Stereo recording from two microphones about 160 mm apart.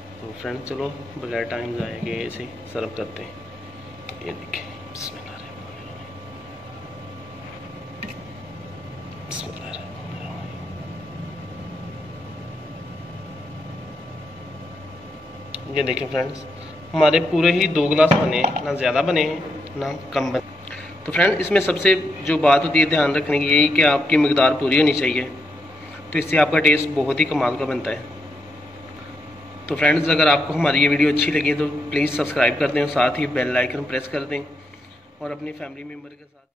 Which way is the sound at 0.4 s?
Centre (ahead or behind).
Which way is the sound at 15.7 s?
5° right (ahead or behind).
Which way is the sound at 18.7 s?
5° right (ahead or behind).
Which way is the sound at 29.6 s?
5° left (ahead or behind).